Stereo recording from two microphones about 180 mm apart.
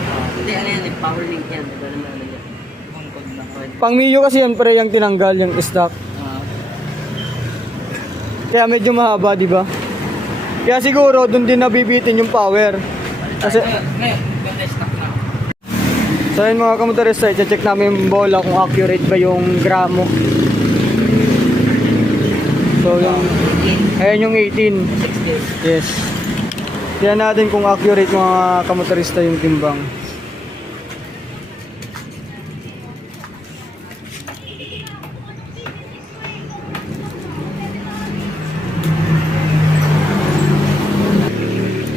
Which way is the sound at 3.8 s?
25° right (ahead or behind).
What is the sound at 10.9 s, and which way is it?
Speech, 10° right (ahead or behind).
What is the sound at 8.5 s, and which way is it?
A man's voice, 25° right (ahead or behind).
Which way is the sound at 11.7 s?
25° right (ahead or behind).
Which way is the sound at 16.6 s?
Centre (ahead or behind).